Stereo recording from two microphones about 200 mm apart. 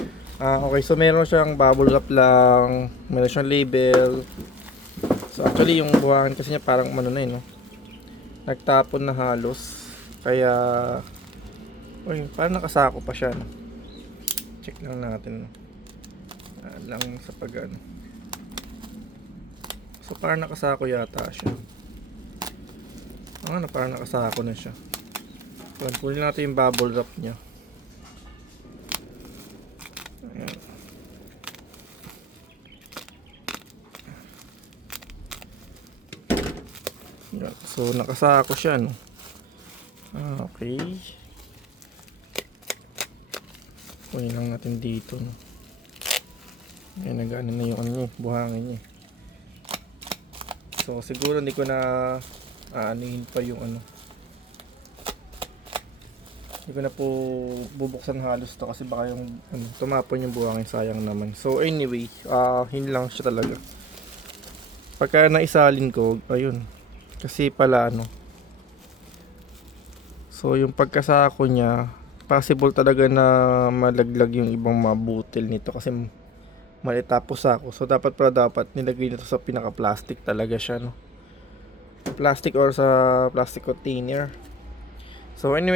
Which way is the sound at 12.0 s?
40° right (ahead or behind).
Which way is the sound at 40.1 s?
40° right (ahead or behind).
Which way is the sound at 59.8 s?
55° right (ahead or behind).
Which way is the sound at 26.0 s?
50° right (ahead or behind).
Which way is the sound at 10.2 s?
30° right (ahead or behind).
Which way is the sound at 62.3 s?
20° left (ahead or behind).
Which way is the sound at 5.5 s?
30° left (ahead or behind).